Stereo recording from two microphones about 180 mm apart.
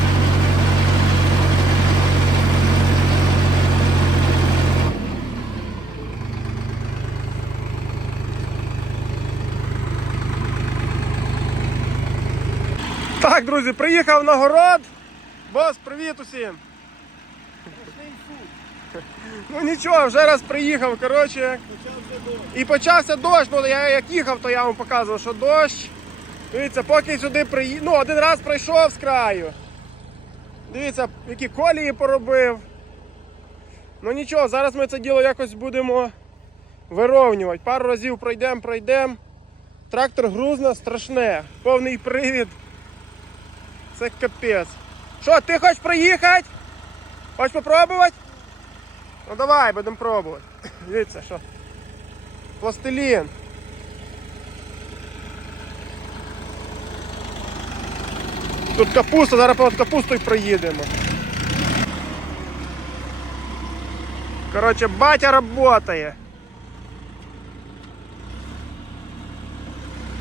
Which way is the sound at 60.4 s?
65° left (ahead or behind).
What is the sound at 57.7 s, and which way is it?
Vehicle, 35° left (ahead or behind).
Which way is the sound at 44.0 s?
5° left (ahead or behind).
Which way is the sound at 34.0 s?
Centre (ahead or behind).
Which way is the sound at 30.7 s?
Centre (ahead or behind).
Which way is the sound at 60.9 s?
55° left (ahead or behind).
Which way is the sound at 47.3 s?
10° left (ahead or behind).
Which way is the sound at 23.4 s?
5° left (ahead or behind).